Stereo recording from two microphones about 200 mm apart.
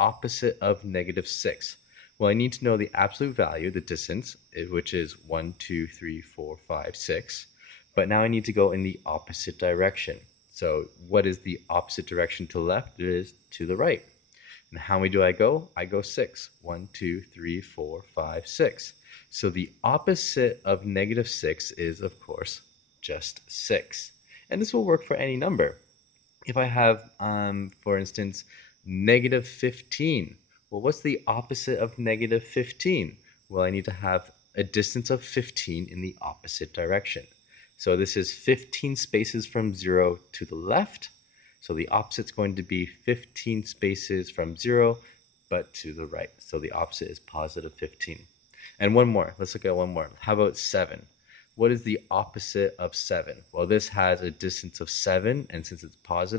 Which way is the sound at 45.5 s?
40° left (ahead or behind).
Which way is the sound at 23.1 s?
40° left (ahead or behind).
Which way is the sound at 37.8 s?
50° left (ahead or behind).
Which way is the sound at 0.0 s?
55° left (ahead or behind).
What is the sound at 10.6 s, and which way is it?
Speech, 55° left (ahead or behind).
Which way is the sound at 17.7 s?
50° left (ahead or behind).